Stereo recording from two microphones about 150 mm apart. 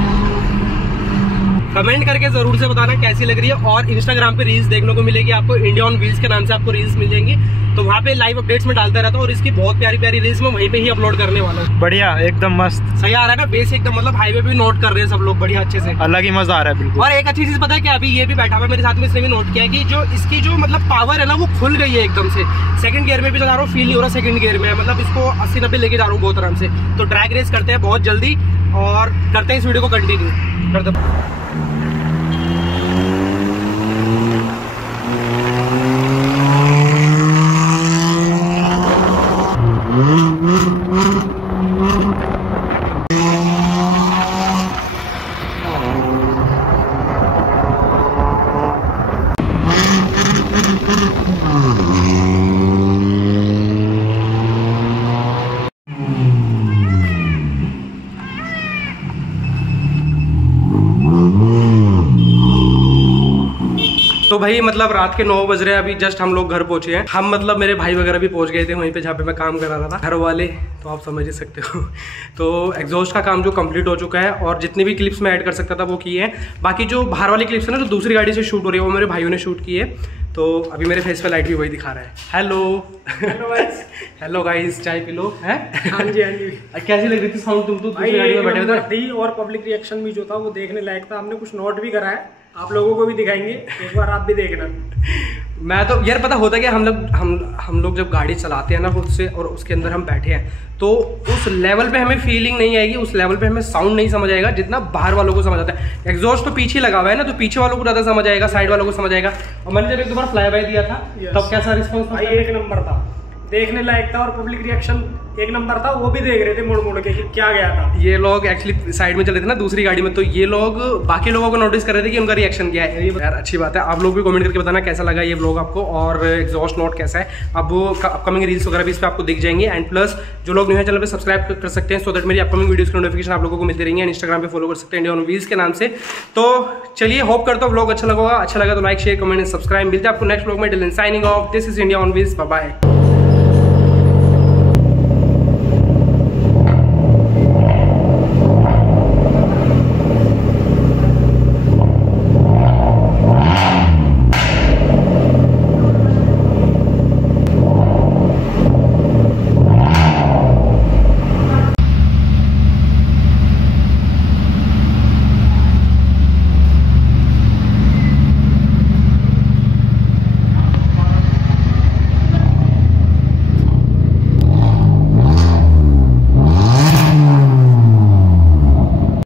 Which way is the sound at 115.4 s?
15° right (ahead or behind).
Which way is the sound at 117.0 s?
25° right (ahead or behind).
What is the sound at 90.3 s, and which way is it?
A man's voice, 10° right (ahead or behind).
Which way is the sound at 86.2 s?
15° right (ahead or behind).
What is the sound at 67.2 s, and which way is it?
A man's voice, 5° left (ahead or behind).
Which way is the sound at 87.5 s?
10° right (ahead or behind).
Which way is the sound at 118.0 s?
5° right (ahead or behind).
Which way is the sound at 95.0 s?
5° left (ahead or behind).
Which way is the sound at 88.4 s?
5° left (ahead or behind).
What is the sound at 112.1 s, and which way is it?
A man's voice, 15° right (ahead or behind).